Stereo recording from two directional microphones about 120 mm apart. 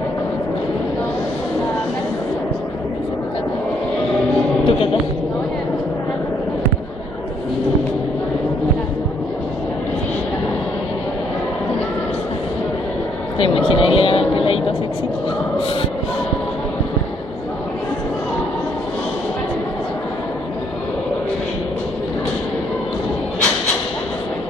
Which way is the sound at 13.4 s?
50° left (ahead or behind).